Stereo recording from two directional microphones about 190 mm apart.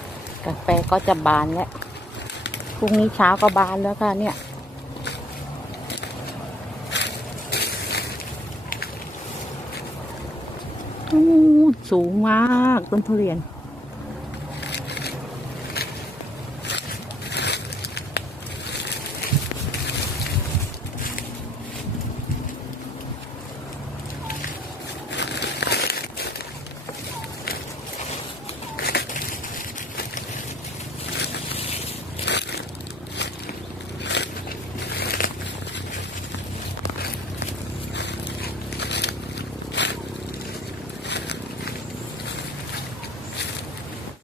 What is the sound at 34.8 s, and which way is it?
Biting, 55° left (ahead or behind).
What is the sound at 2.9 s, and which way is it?
Speech, 5° left (ahead or behind).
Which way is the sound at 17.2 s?
65° left (ahead or behind).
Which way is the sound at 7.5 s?
60° left (ahead or behind).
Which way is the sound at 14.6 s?
60° left (ahead or behind).